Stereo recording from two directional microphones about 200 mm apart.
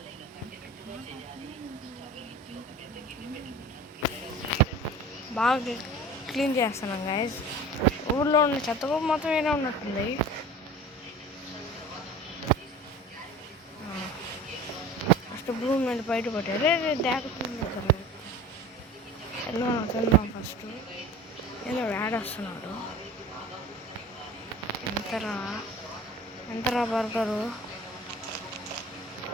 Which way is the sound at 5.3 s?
5° left (ahead or behind).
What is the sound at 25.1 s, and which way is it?
Speech, centre (ahead or behind).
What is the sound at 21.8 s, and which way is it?
A woman's voice, 10° left (ahead or behind).